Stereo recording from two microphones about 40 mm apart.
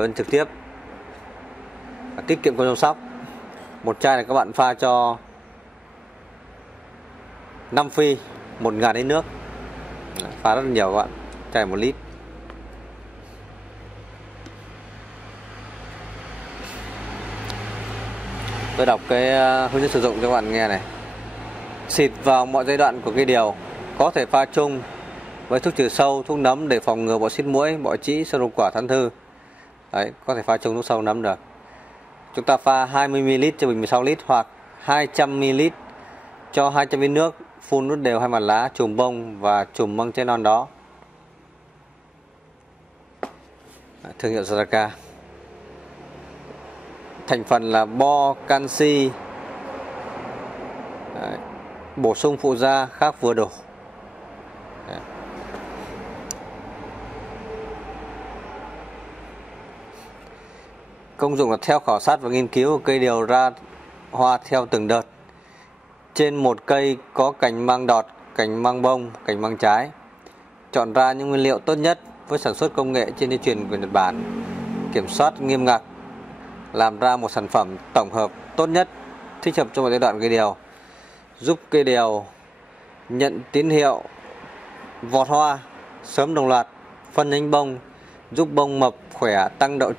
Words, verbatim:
Trực tiếp tiết kiệm công chăm sóc. Một chai này các bạn pha cho năm phi một ngàn lít nước, pha rất nhiều các bạn, chai một lít. Tôi đọc cái hướng dẫn sử dụng cho các bạn nghe này. Xịt vào mọi giai đoạn của cây điều, có thể pha chung với thuốc trừ sâu, thuốc nấm để phòng ngừa bọ xít muỗi, bọ trĩ, sâu đục quả, thán thư. Đấy, có thể pha chung thuốc sâu nấm được. Chúng ta pha hai mươi mi li lít cho bình mười sáu lít hoặc hai trăm mi li lít cho hai trăm lít nước, phun nút đều hai mặt lá, chùm bông và chùm măng trái non đó. Thương hiệu Saraka. Thành phần là bo, canxi. Đấy. Bổ sung phụ gia khác vừa đủ. Đấy. Công dụng là theo khảo sát và nghiên cứu của cây điều ra hoa theo từng đợt. Trên một cây có cành mang đọt, cành mang bông, cành mang trái. Chọn ra những nguyên liệu tốt nhất với sản xuất công nghệ trên dây chuyền của Nhật Bản. Kiểm soát nghiêm ngặt, làm ra một sản phẩm tổng hợp tốt nhất, thích hợp cho một giai đoạn cây điều, giúp cây điều nhận tín hiệu vọt hoa, sớm đồng loạt, phân nhánh bông, giúp bông mập khỏe, tăng đậu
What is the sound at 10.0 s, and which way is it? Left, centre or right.
A man's voice, right.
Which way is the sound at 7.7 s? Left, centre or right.
Right.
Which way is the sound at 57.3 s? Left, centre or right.
Centre.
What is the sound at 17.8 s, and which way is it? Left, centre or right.
Vehicle, centre.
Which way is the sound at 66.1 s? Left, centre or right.
Right.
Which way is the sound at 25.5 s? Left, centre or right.
Right.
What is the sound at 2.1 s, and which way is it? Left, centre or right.
A man's voice, right.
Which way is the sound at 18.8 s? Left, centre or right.
Right.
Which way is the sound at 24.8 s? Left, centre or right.
Centre.